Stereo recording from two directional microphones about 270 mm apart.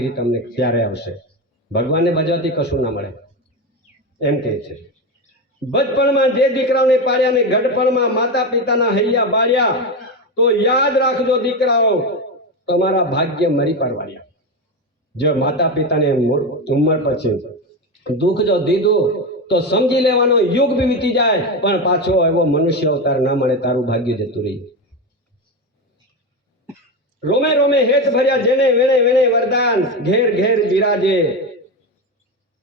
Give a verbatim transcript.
તમને ક્યારે આવશે? ભગવાનને ભજવાથી કશું ના મળે એમ કહે છે. બચપણમાં જે દીકરાઓને પાડ્યા ને ગઢપણમાં માતા પિતાના હૈયા બાળ્યા, તો યાદ રાખજો દીકરાઓ, તમારા ભાગ્ય મરી પાડવાયા. જો માતા પિતાને ઉંમર પછી દુઃખ જો દીધું તો સમજી લેવાનો યુગ બી વીતી જાય, પણ પાછો એવો મનુષ્ય અવતાર ના મળે, તારું ભાગ્ય જતું રહી. રોમે રોમે હેત ભર્યા જેને વેણે વેણે વરદાન, ઘેર ઘેર બિરાજે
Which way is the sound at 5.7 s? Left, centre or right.
Left.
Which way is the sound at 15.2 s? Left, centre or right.
Left.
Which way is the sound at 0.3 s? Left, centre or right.
Left.